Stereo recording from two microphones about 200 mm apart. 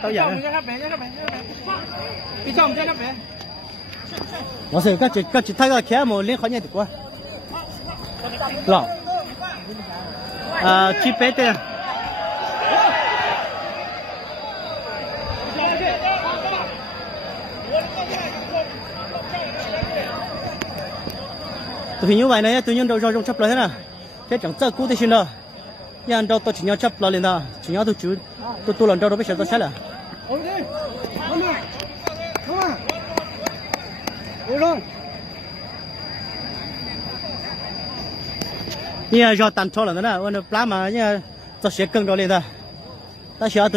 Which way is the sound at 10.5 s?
Centre (ahead or behind).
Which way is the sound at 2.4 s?
55° right (ahead or behind).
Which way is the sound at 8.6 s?
10° right (ahead or behind).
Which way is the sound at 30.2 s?
50° right (ahead or behind).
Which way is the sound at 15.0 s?
25° left (ahead or behind).